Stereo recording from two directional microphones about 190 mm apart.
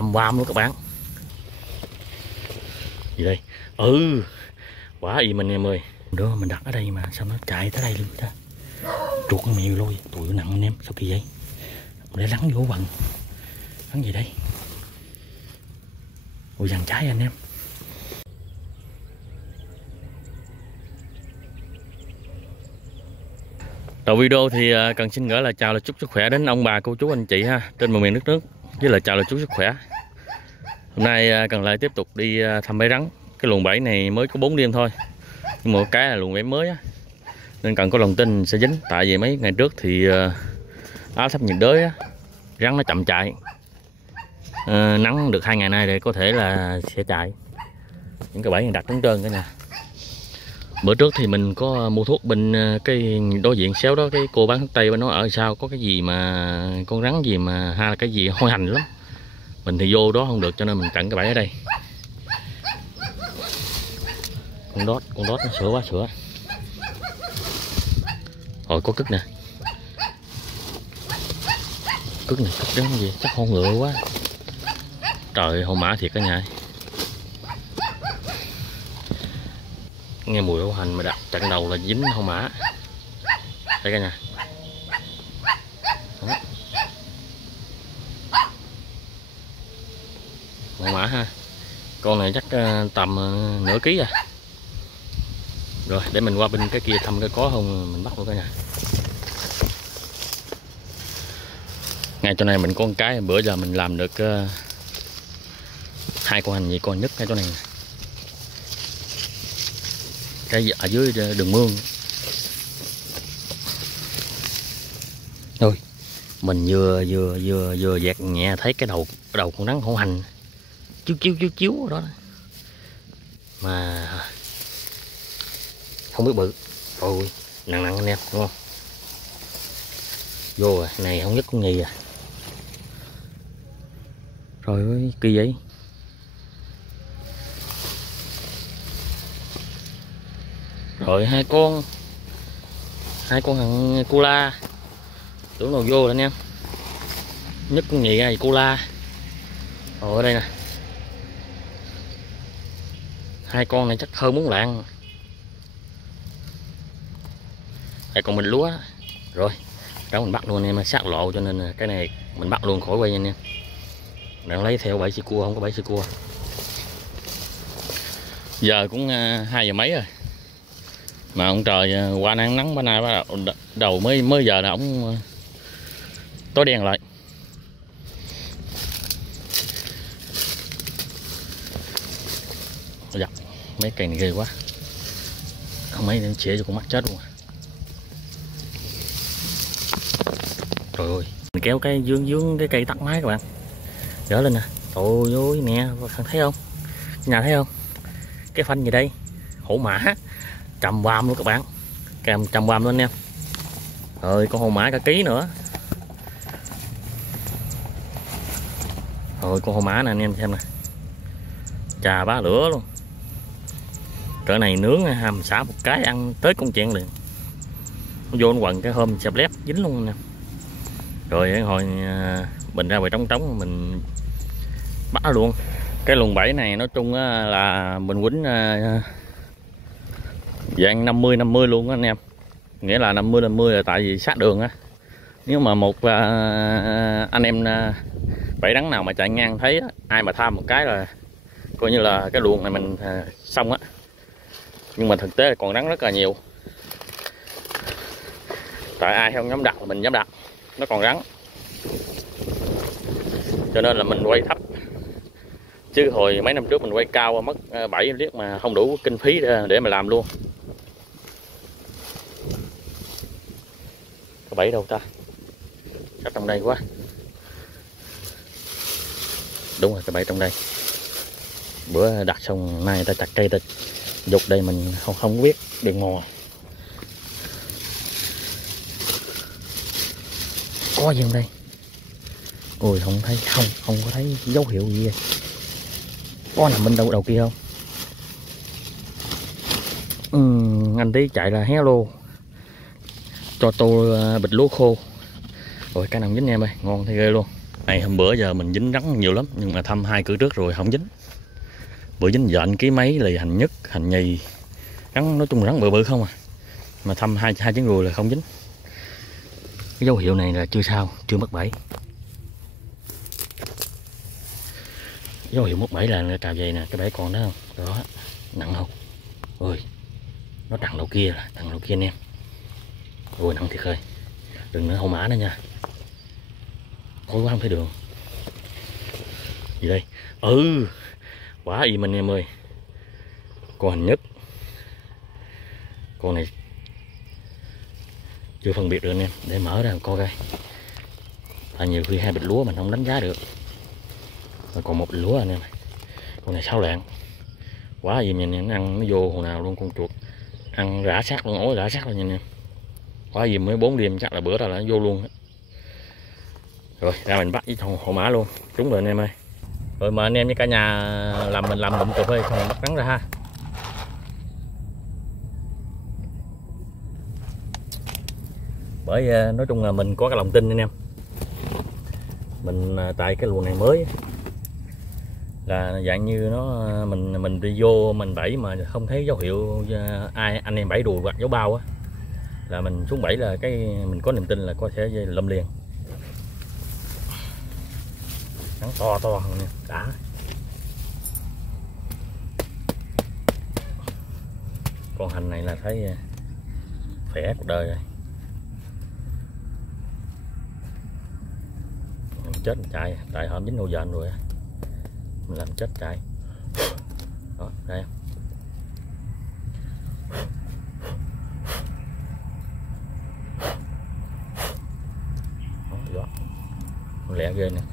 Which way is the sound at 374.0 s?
35° left (ahead or behind).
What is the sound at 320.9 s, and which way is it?
Speech, 20° left (ahead or behind).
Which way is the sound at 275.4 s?
40° left (ahead or behind).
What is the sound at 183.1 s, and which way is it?
Speech, 10° left (ahead or behind).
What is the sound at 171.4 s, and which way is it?
Speech, 20° left (ahead or behind).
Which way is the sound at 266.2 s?
15° left (ahead or behind).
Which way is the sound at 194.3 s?
20° left (ahead or behind).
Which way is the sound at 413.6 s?
10° right (ahead or behind).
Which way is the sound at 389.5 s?
10° left (ahead or behind).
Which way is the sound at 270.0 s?
20° left (ahead or behind).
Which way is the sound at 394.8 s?
Centre (ahead or behind).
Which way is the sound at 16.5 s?
20° left (ahead or behind).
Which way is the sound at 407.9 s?
5° left (ahead or behind).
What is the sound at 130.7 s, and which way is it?
Speech, 20° left (ahead or behind).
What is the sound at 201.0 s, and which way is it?
Speech, 15° left (ahead or behind).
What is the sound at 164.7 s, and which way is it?
Speech, 5° left (ahead or behind).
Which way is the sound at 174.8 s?
Centre (ahead or behind).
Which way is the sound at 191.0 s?
30° left (ahead or behind).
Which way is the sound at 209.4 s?
15° left (ahead or behind).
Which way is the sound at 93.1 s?
20° left (ahead or behind).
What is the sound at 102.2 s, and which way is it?
Speech, 10° left (ahead or behind).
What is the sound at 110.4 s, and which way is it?
Speech, 5° left (ahead or behind).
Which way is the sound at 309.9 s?
20° left (ahead or behind).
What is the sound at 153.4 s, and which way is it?
Speech, 15° left (ahead or behind).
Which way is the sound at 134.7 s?
10° left (ahead or behind).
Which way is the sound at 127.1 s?
20° left (ahead or behind).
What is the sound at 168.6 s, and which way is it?
Speech, 15° left (ahead or behind).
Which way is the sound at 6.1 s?
5° left (ahead or behind).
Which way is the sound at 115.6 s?
25° left (ahead or behind).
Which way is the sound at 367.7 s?
30° right (ahead or behind).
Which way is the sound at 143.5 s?
20° left (ahead or behind).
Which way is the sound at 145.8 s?
25° left (ahead or behind).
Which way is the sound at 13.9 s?
25° left (ahead or behind).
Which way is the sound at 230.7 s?
20° left (ahead or behind).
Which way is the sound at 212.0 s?
5° left (ahead or behind).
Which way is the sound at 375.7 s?
5° left (ahead or behind).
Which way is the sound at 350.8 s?
25° left (ahead or behind).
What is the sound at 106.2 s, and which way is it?
Speech, 10° left (ahead or behind).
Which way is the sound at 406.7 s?
5° left (ahead or behind).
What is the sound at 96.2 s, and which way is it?
Speech, 20° left (ahead or behind).